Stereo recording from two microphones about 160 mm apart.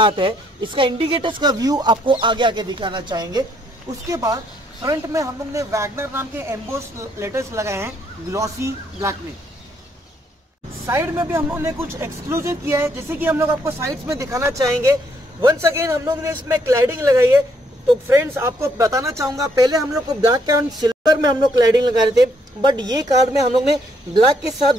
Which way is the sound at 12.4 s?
15° right (ahead or behind).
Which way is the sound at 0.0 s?
30° right (ahead or behind).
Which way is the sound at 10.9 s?
15° right (ahead or behind).